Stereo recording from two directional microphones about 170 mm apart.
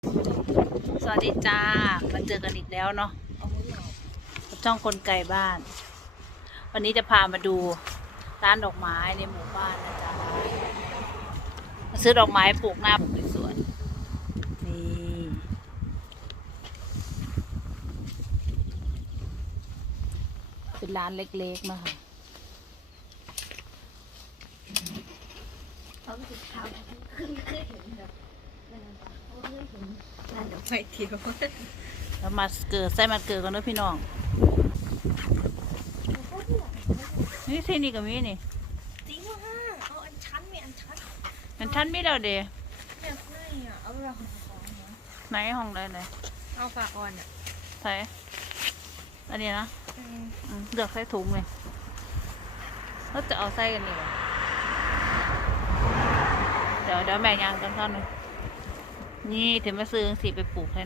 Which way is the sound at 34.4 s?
Centre (ahead or behind).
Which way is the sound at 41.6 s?
5° right (ahead or behind).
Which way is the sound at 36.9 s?
15° right (ahead or behind).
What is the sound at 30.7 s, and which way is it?
Speech, 80° right.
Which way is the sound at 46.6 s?
60° right (ahead or behind).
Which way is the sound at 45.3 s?
15° right (ahead or behind).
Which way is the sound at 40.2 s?
65° right (ahead or behind).